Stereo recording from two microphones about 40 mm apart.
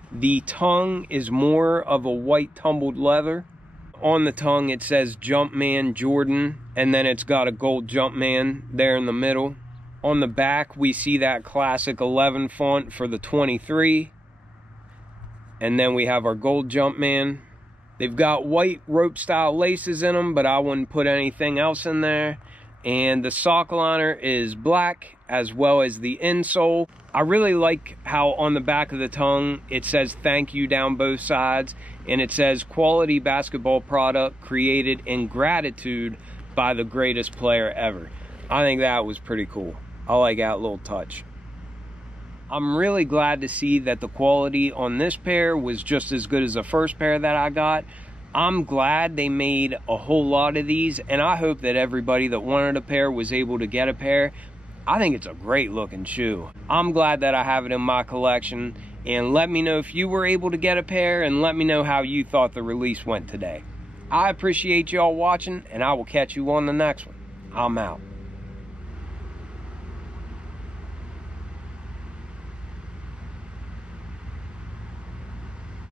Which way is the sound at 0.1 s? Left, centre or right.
Right.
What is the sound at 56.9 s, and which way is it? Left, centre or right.
Speech, right.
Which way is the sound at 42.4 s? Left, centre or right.
Right.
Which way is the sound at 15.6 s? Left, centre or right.
Right.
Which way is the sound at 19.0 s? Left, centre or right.
Right.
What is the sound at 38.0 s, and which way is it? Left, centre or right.
Speech, right.